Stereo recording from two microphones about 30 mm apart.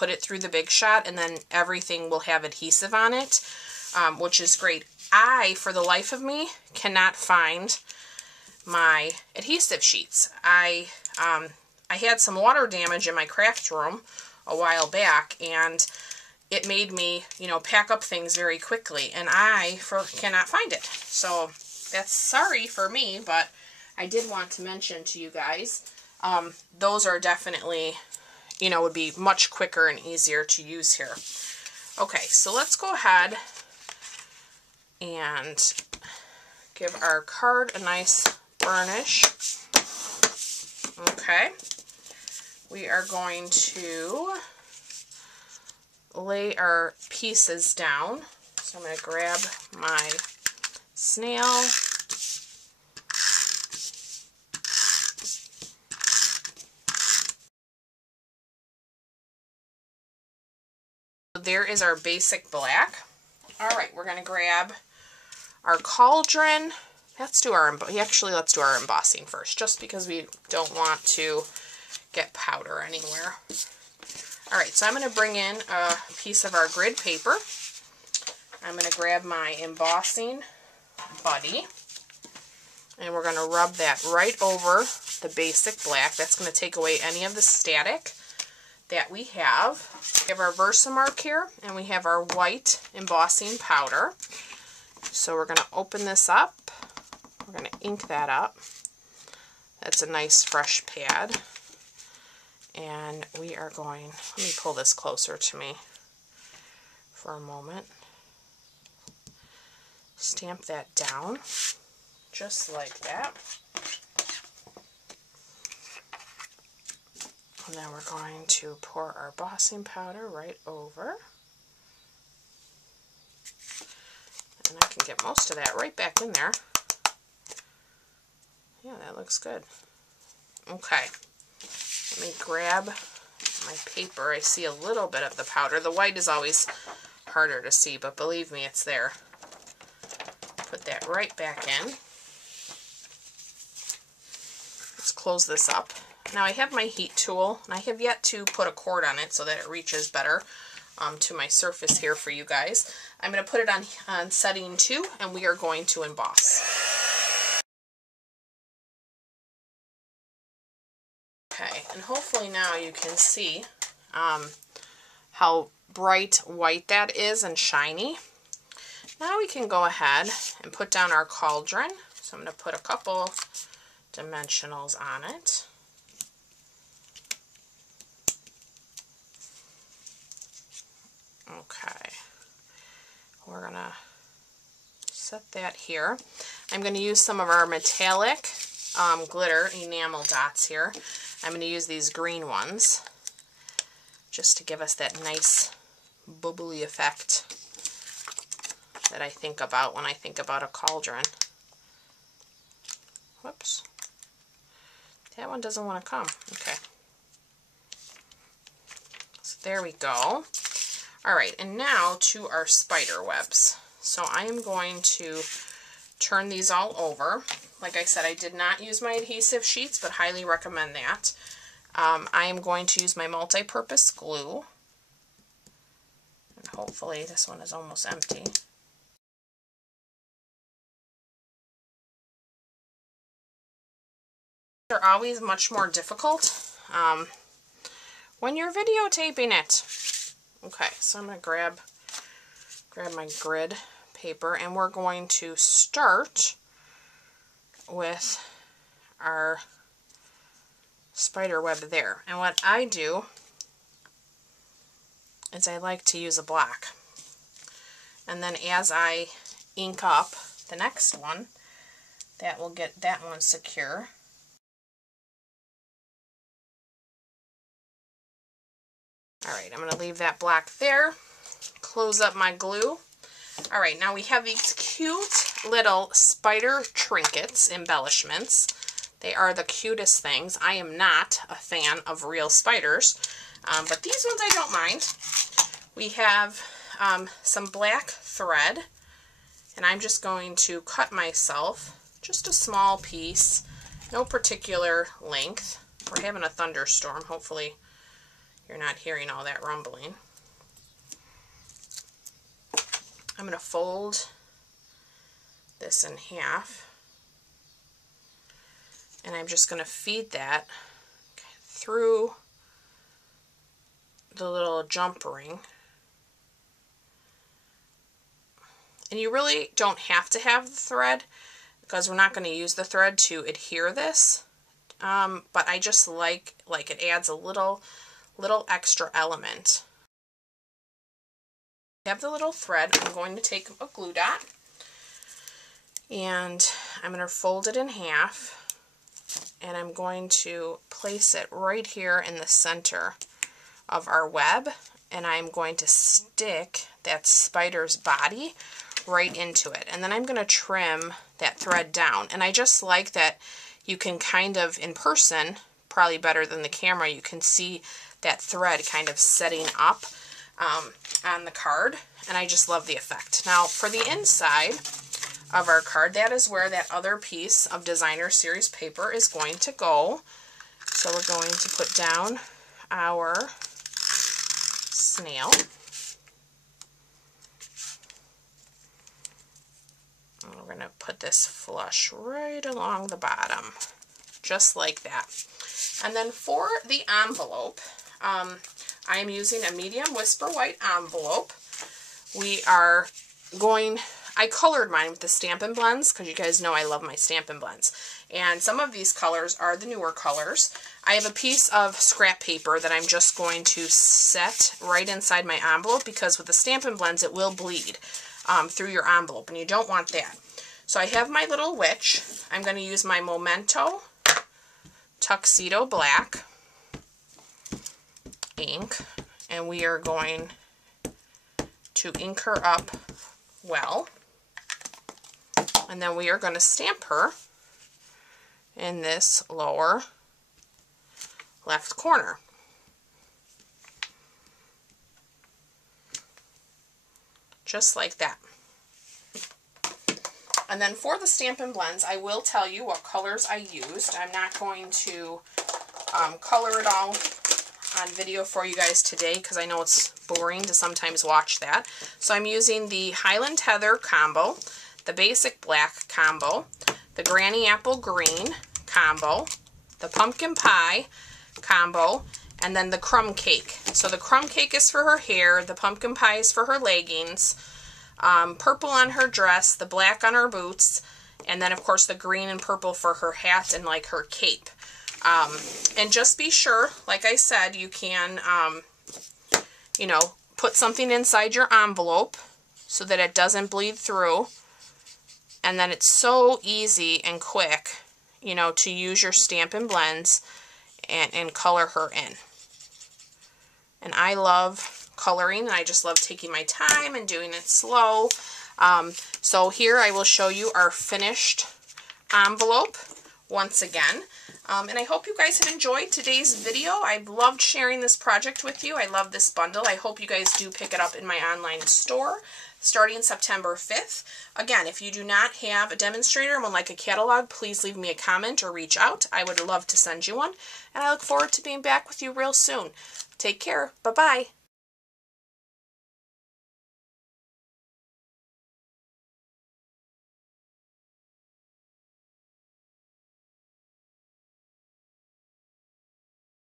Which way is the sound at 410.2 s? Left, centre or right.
Centre.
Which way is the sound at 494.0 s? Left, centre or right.
Centre.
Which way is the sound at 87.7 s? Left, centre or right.
Centre.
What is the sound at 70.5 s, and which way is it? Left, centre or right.
Speech, right.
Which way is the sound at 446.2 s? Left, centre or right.
Right.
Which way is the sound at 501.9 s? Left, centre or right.
Left.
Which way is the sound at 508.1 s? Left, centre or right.
Centre.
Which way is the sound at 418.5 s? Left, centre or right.
Centre.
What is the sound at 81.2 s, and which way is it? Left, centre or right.
Speech, left.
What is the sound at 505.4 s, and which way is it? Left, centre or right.
Speech, right.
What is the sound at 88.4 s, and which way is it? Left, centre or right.
Camera, left.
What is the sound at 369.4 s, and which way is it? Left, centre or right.
Speech, centre.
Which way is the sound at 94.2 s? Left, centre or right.
Centre.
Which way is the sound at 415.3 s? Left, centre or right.
Centre.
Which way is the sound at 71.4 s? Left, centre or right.
Centre.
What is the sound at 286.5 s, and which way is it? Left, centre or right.
A woman's voice, centre.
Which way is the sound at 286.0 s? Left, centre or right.
Left.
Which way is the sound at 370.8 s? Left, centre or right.
Centre.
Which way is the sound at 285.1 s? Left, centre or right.
Left.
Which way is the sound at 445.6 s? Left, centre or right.
Right.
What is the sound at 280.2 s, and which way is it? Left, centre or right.
A woman's voice, centre.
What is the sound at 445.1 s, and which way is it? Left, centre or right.
Speech, right.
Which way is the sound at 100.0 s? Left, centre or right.
Centre.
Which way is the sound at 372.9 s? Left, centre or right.
Left.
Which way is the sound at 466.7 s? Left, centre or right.
Centre.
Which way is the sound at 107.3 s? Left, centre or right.
Centre.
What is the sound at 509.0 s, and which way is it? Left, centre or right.
Speech, centre.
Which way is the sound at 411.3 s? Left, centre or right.
Centre.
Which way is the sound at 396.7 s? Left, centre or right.
Centre.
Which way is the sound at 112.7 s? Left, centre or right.
Left.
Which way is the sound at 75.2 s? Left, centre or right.
Centre.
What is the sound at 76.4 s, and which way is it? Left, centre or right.
Speech, centre.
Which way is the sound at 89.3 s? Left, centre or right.
Left.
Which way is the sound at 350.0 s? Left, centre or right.
Centre.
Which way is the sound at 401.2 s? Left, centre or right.
Centre.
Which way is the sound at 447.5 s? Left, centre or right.
Right.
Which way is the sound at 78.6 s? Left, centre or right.
Left.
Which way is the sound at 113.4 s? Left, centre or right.
Left.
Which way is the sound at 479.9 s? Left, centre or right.
Centre.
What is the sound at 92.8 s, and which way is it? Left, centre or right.
Speech, left.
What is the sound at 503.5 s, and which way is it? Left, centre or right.
Speech, centre.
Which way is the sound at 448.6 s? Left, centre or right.
Centre.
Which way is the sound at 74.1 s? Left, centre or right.
Centre.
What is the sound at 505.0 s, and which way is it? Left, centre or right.
Speech, centre.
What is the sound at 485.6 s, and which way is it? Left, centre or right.
A woman's voice, centre.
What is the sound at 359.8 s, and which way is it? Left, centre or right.
Speech, centre.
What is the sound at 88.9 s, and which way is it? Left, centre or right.
A woman's voice, left.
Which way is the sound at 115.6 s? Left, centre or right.
Centre.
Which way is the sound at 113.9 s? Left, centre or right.
Left.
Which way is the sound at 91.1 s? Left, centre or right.
Left.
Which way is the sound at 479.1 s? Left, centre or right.
Centre.